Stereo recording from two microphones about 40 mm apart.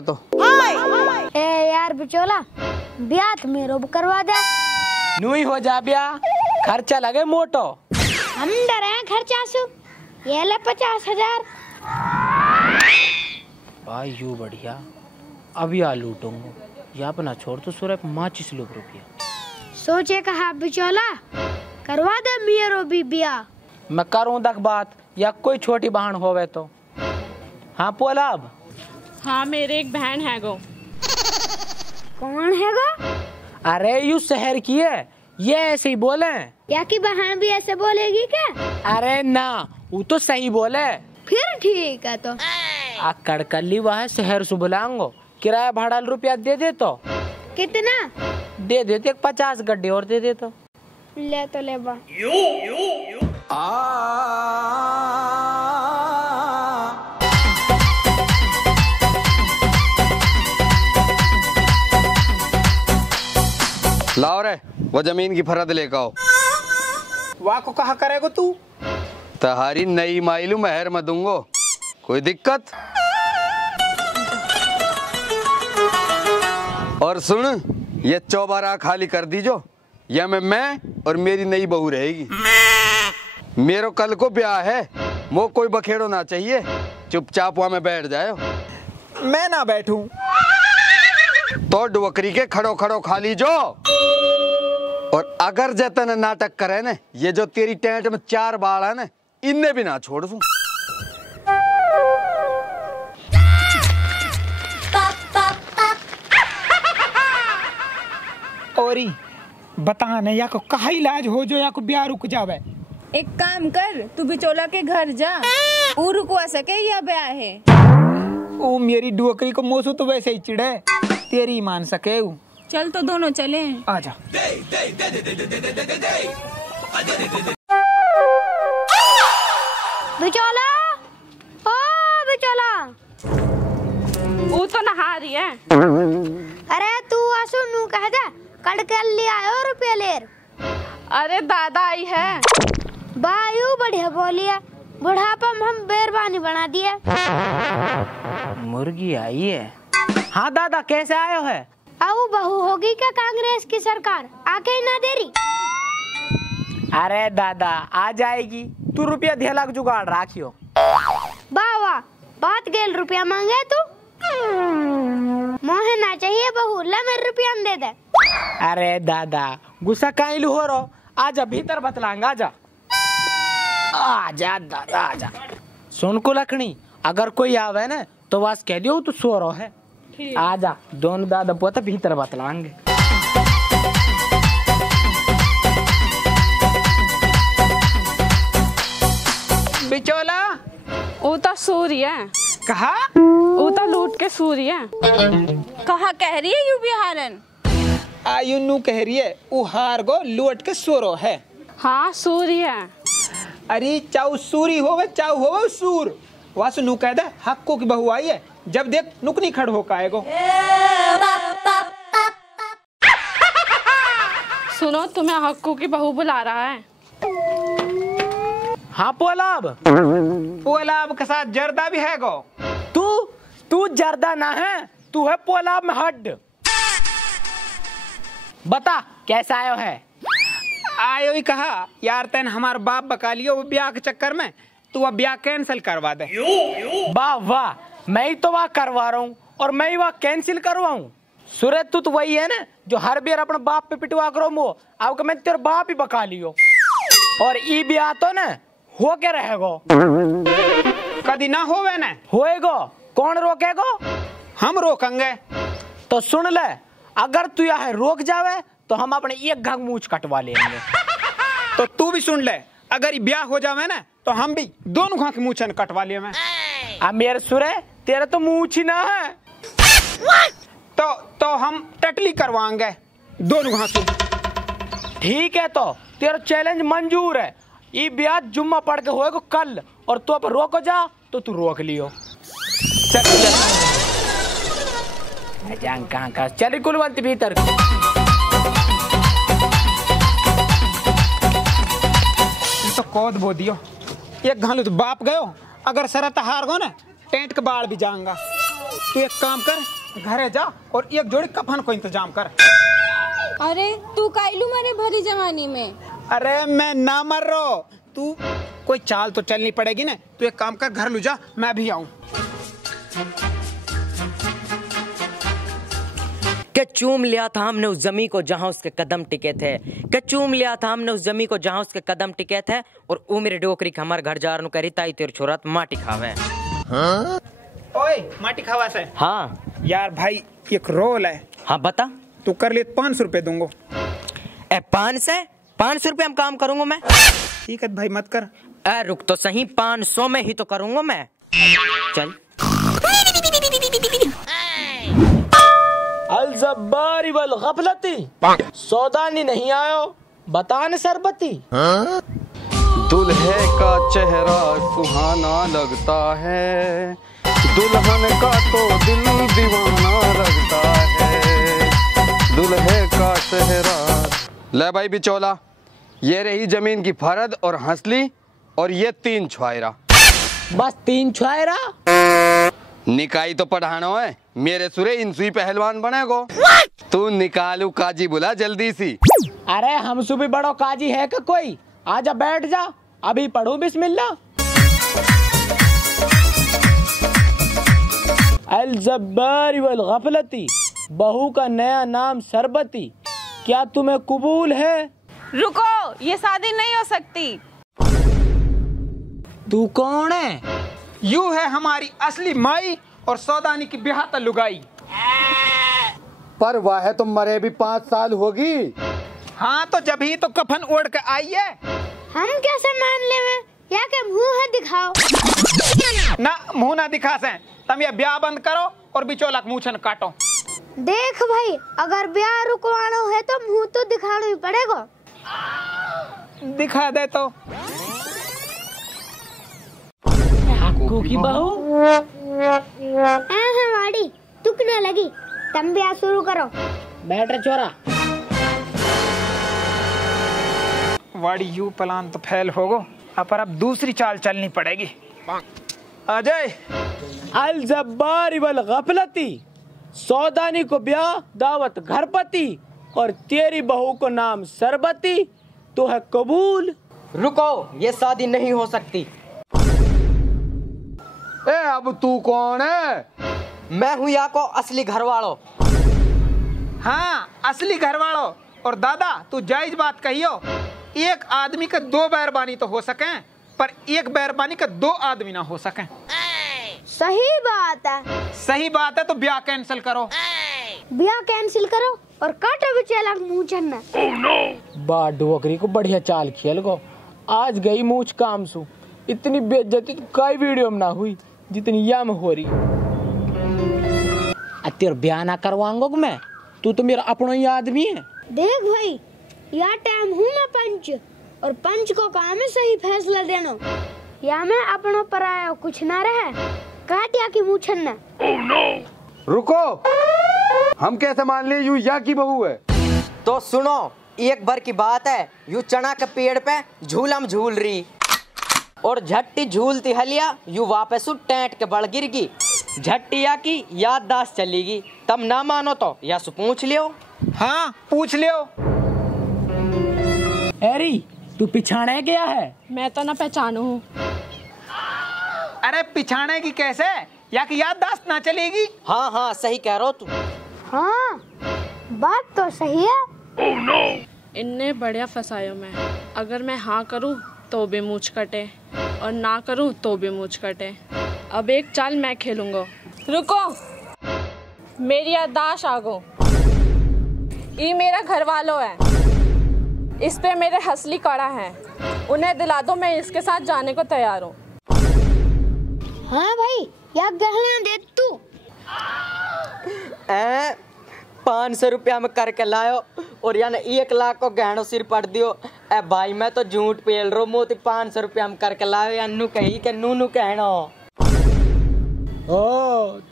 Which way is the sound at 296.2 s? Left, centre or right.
Left.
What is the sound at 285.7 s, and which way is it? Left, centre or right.
Speech, left.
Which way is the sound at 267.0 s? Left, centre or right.
Left.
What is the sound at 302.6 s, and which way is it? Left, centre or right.
Church bell, centre.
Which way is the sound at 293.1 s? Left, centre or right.
Left.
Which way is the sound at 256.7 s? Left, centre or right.
Left.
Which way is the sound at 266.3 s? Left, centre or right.
Centre.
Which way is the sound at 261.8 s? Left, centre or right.
Left.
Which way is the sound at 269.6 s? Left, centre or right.
Centre.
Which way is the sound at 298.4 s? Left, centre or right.
Centre.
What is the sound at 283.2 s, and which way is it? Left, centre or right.
Clang, centre.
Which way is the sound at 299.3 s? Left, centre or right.
Centre.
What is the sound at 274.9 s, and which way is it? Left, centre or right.
Music, left.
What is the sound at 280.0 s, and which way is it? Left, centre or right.
Speech, left.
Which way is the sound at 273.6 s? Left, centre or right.
Centre.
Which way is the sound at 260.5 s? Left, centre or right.
Centre.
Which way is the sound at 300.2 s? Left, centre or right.
Left.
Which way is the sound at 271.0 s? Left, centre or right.
Left.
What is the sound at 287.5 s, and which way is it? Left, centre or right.
Music, centre.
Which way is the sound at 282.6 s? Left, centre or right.
Centre.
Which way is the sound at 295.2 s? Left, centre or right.
Left.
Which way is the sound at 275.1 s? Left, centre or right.
Left.